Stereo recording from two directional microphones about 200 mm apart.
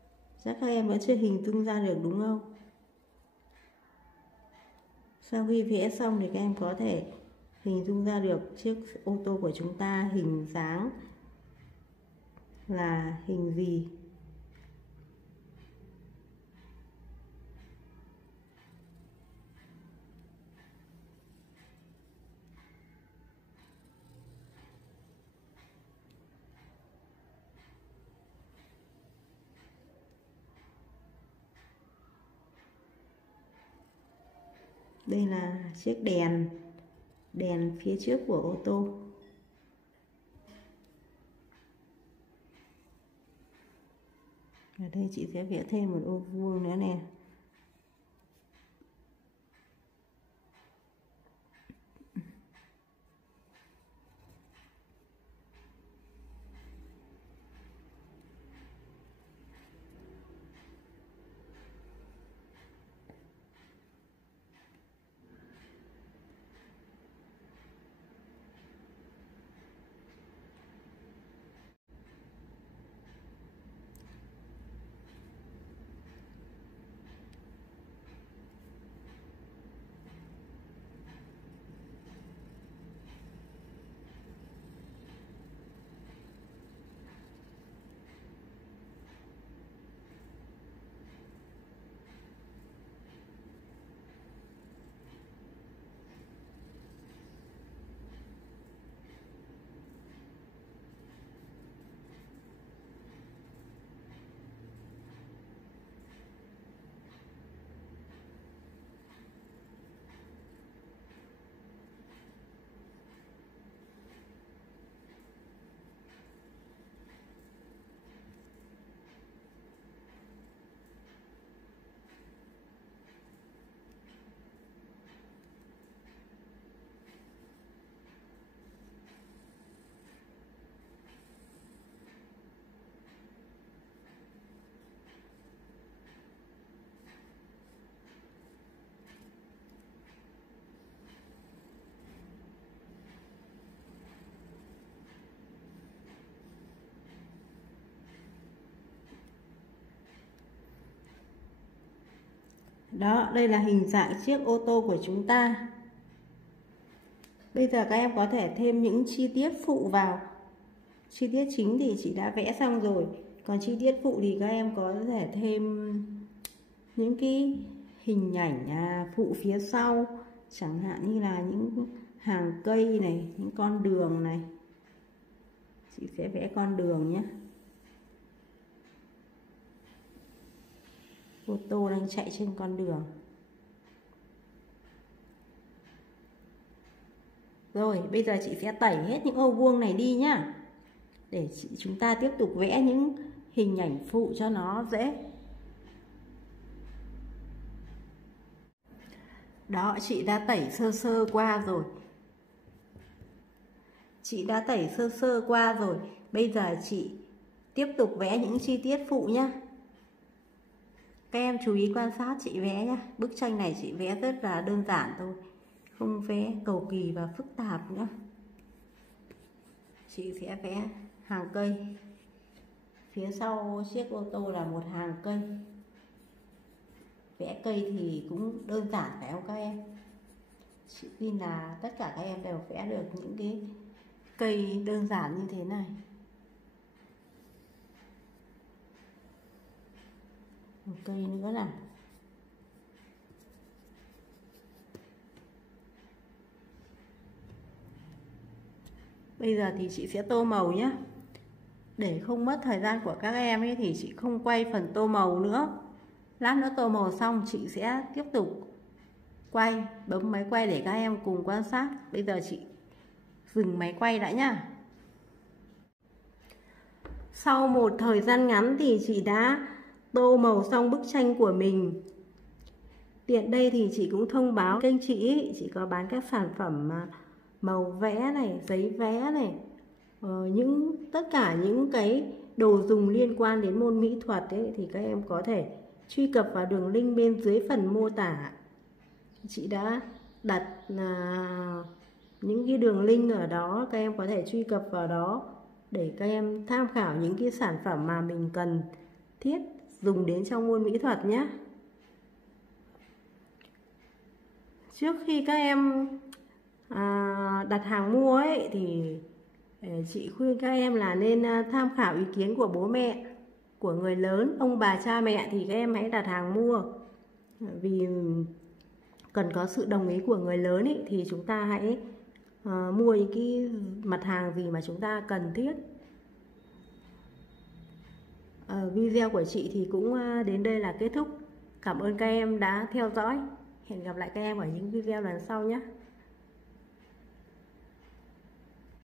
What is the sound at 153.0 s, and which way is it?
Speech, 30° left (ahead or behind).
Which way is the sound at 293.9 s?
20° left (ahead or behind).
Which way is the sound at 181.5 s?
20° left (ahead or behind).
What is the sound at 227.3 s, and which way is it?
A woman's voice, 20° left (ahead or behind).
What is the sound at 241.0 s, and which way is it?
A woman's voice, 20° left (ahead or behind).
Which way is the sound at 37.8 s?
35° left (ahead or behind).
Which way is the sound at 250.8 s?
5° left (ahead or behind).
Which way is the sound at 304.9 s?
5° left (ahead or behind).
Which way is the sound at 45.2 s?
35° left (ahead or behind).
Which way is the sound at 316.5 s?
10° left (ahead or behind).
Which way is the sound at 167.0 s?
30° left (ahead or behind).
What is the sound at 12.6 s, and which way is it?
Speech, 30° left (ahead or behind).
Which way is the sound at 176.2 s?
40° left (ahead or behind).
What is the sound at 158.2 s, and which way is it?
A woman's voice, 30° left (ahead or behind).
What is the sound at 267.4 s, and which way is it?
A woman's voice, 10° left (ahead or behind).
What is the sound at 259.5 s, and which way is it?
A woman's voice, 15° left (ahead or behind).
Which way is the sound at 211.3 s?
10° left (ahead or behind).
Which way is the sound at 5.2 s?
30° left (ahead or behind).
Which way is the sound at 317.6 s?
15° left (ahead or behind).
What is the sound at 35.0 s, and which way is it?
Speech, 30° left (ahead or behind).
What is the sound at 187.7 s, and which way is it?
A woman's voice, 20° left (ahead or behind).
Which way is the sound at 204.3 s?
15° left (ahead or behind).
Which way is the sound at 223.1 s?
20° left (ahead or behind).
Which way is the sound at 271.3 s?
15° left (ahead or behind).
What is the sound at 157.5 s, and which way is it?
A woman's voice, 20° left (ahead or behind).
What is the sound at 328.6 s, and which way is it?
A woman's voice, 15° left (ahead or behind).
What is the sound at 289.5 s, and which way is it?
A woman's voice, 15° left (ahead or behind).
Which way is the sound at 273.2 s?
20° left (ahead or behind).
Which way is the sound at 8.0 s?
25° left (ahead or behind).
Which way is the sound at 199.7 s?
15° left (ahead or behind).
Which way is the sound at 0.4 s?
25° left (ahead or behind).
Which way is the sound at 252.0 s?
20° left (ahead or behind).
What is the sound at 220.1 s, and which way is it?
A woman's voice, 10° left (ahead or behind).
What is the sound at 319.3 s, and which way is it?
A woman's voice, 10° left (ahead or behind).